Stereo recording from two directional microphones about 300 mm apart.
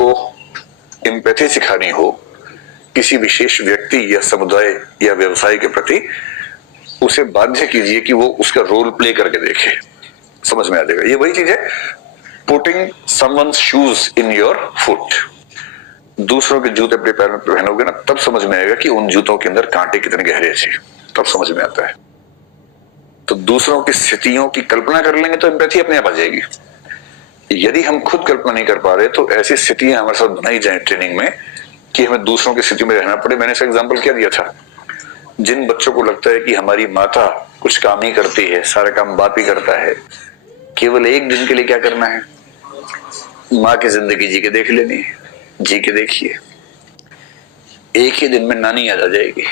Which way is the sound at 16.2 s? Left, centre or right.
Left.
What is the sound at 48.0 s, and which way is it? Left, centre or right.
A man's voice, left.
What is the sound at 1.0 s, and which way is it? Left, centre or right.
Speech, left.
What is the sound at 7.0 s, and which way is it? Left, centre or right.
Speech, left.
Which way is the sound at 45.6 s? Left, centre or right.
Left.